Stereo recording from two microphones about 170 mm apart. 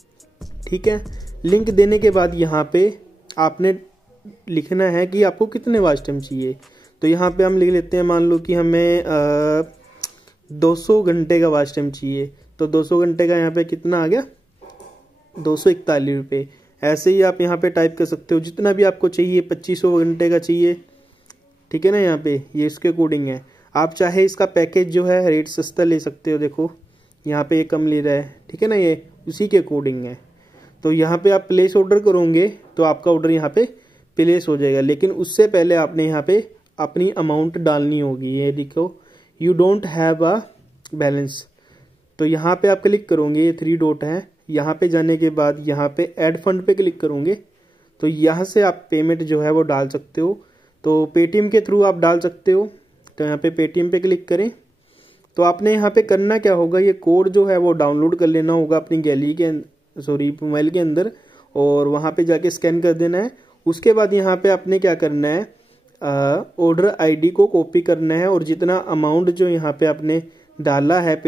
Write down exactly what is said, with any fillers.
ठीक है। लिंक देने के बाद यहाँ पे आपने लिखना है कि आपको कितने वॉच टाइम चाहिए। तो यहाँ पे हम लिख लेते हैं, मान लो कि हमें दो सौ घंटे का वॉच टाइम चाहिए। तो दो सौ घंटे का यहाँ पे कितना आ गया, दो सौ इकतालीस रुपये। ऐसे ही आप यहाँ पे टाइप कर सकते हो जितना भी आपको चाहिए, पच्चीस सौ घंटे का चाहिए, ठीक है ना। यहाँ पे ये इसके अकॉर्डिंग है। आप चाहे इसका पैकेज जो है रेट सस्ता ले सकते हो, देखो यहाँ पे ये कम ले रहा है, ठीक है ना, ये उसी के अकॉर्डिंग है। तो यहाँ पे आप प्लेस ऑर्डर करोगे तो आपका ऑर्डर यहाँ पे प्लेस हो जाएगा, लेकिन उससे पहले आपने यहाँ पे अपनी अमाउंट डालनी होगी। ये देखो you don't have a balance, तो यहाँ पे आप क्लिक करोगे, ये थ्री डॉट है, यहाँ पे जाने के बाद यहाँ पे ऐड फंड पे क्लिक करोगे तो यहाँ से आप पेमेंट जो है वो डाल सकते हो। तो पेटीएम के थ्रू आप डाल सकते हो। तो यहाँ पे पेटीएम पे क्लिक करें तो आपने यहाँ पे करना क्या होगा, ये कोड जो है वो डाउनलोड कर लेना होगा अपनी गैलरी के सॉरी मोबाइल के अंदर, और वहाँ पे जाके स्कैन कर देना है। उसके बाद यहाँ पे आपने क्या करना है, ऑर्डर आईडी को कॉपी करना है और जितना अमाउंट जो यहाँ पे आपने डाला है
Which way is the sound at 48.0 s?
25° left (ahead or behind).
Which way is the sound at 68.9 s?
30° left (ahead or behind).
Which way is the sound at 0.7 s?
25° left (ahead or behind).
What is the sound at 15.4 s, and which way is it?
Speech, 25° left (ahead or behind).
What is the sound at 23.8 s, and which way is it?
Speech, 20° left (ahead or behind).